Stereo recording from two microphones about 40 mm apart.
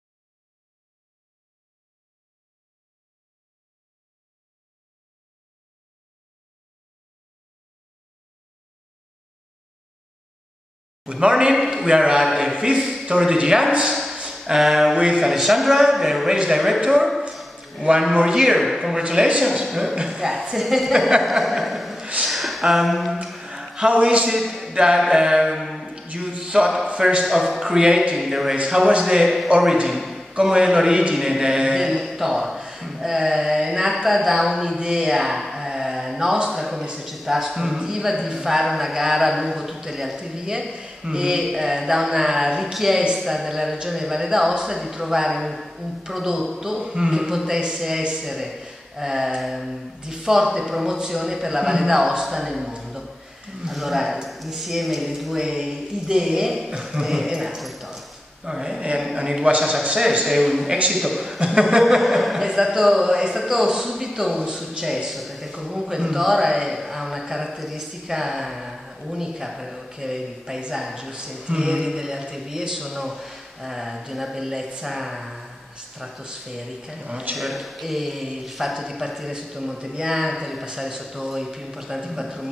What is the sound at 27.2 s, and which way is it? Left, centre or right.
A man's voice, centre.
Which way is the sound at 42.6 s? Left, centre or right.
Centre.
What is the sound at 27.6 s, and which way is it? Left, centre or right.
A man's voice, right.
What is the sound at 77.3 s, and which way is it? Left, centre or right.
A man's voice, centre.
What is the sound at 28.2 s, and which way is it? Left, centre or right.
A man's voice, centre.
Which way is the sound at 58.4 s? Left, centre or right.
Centre.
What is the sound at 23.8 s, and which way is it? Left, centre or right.
A man's voice, right.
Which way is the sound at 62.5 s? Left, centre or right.
Centre.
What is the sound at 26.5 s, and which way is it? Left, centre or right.
A man's voice, right.